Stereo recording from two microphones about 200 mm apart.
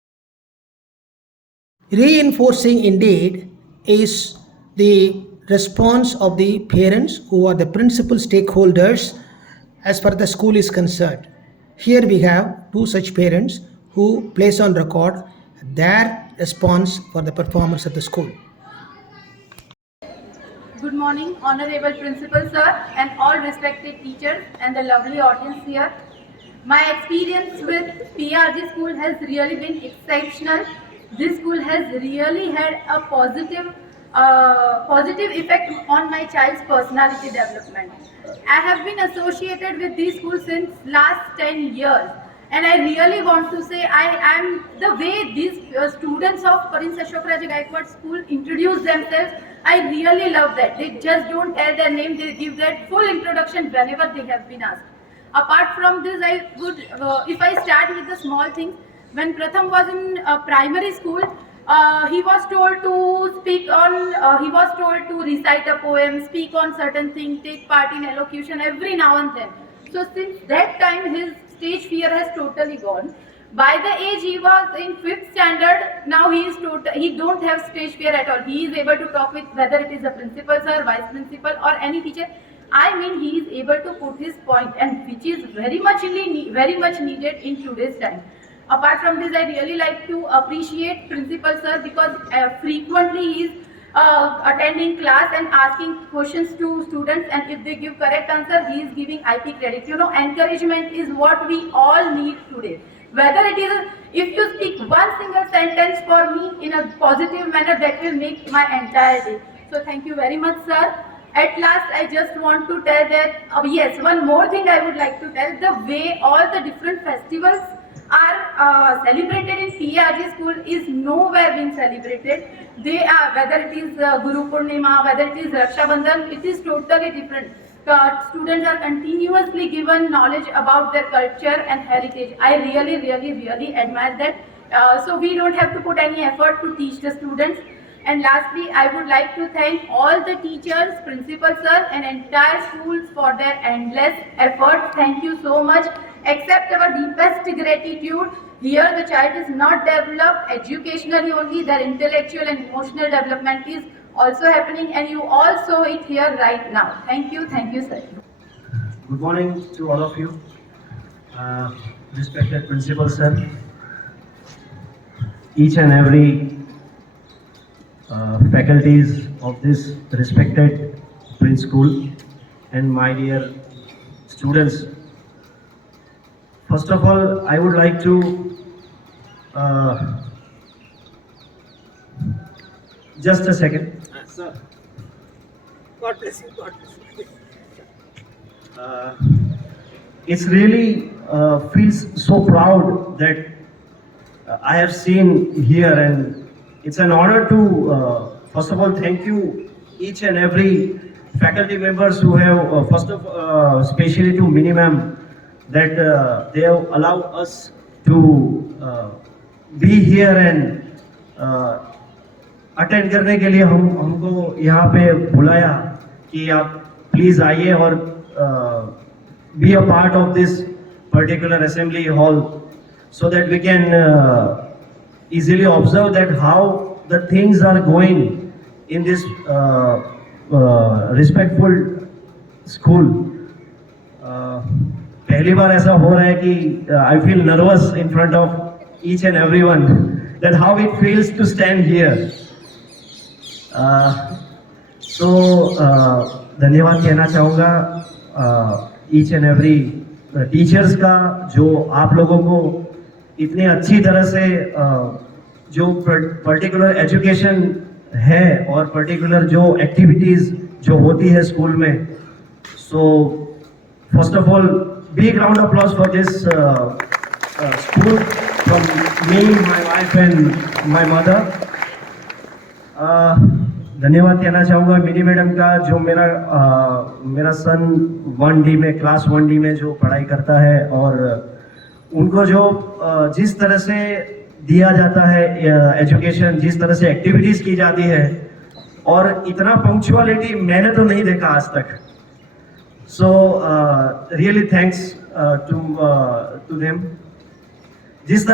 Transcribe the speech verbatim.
Reinforcing indeed is the response of the parents who are the principal stakeholders as far as the school is concerned. Here we have two such parents who place on record their response for the performance of the school. Good morning, Honorable Principal Sir and all respected teachers and the lovely audience here. My experience with P R G school has really been exceptional. This school has really had a positive, uh, positive effect on my child's personality development. I have been associated with this school since last ten years. And I really want to say I am the way these uh, students of Prince Ashok-Raja Gaikwad School introduce themselves. I really love that. They just don't tell their name, they give that full introduction whenever they have been asked. Apart from this, I would, uh, if I start with the small things, when Pratham was in uh, primary school, uh, he was told to speak on, uh, he was told to recite a poem, speak on certain things, take part in elocution every now and then. So since that time, his stage fear has totally gone. By the age he was in fifth standard, now he is total, he don't have stage fear at all. He is able to talk with whether it is a principal sir, vice principal or any teacher. I mean, he is able to put his point, and which is very much very much needed in today's time. Apart from this, I really like to appreciate principal sir because uh, frequently he is uh, attending class and asking questions to students, and if they give correct answer, he is giving I P credit. You know, encouragement is what we all need today. Whether it is, if you speak one single sentence for me in a positive manner, that will make my entire day. So thank you very much, sir. At last, I just want to tell that, uh, yes, one more thing I would like to tell, the way all the different festivals are uh, celebrated in P R G school is nowhere being celebrated. They are, whether it is uh, Guru Purnima, whether it is Raksha Bandhan, it is totally different. Uh, students are continuously given knowledge about their culture and heritage. I really, really, really admire that. Uh, so we don't have to put any effort to teach the students. And lastly, I would like to thank all the teachers, principal sir and entire schools for their endless efforts. Thank you so much. Accept our deepest gratitude. Here the child is not developed educationally only, their intellectual and emotional development is also happening, and you all saw it here right now. Thank you, thank you sir. Good morning to all of you. Uh, respected principal sir, each and every uh, faculties of this respected Prince School, and my dear students. First of all, I would like to uh, just a second. Uh, sir, God bless you, God bless you. Uh, it's really uh, feels so proud that uh, I have seen here, and it's an honor to uh, first of all thank you each and every faculty members who have uh, first of uh, especially to Mini Ma'am, that uh, they have allowed us to uh, be here and uh, attend करने के लिए हम हमको यहाँ पे बुलाया कि आप प्लीज़ आइए और be a part of this particular assembly hall so that we can uh, easily observe that how the things are going in this uh, uh, respectful school. uh, पहली बार ऐसा हो रहा है कि uh, I feel nervous in front of each and everyone that how it feels to stand here. uh, so uh, धन्यवाद कहना चाहूँगा each and every teachers का जो आप लोगों को इतनी अच्छी तरह से uh, जो पर्टिकुलर एजुकेशन है और पर्टिकुलर जो एक्टिविटीज़ जो होती है स्कूल में. So first of all big round of applause for this uh, uh, school from me, my wife and my mother. uh, धन्यवाद कहना चाहूँगा मिनी मैडम का जो मेरा uh, मेरा सन वन डी में क्लास वन डी में जो पढ़ाई करता है और उनको जो uh, जिस तरह से दिया जाता है एजुकेशन, uh, जिस तरह से एक्टिविटीज़ की जाती है और इतना पंक्चुअलिटी मैंने तो नहीं देखा आज तक. So uh, really thanks uh, to uh, to them. जिस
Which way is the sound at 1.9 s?
60° right (ahead or behind).